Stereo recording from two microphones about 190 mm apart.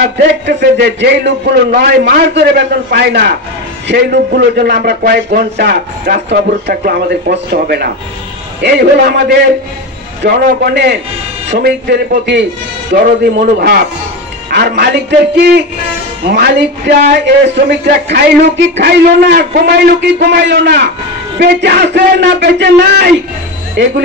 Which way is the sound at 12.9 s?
50° right (ahead or behind).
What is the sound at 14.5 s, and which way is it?
A man's voice, 60° right (ahead or behind).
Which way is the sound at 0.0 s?
65° right (ahead or behind).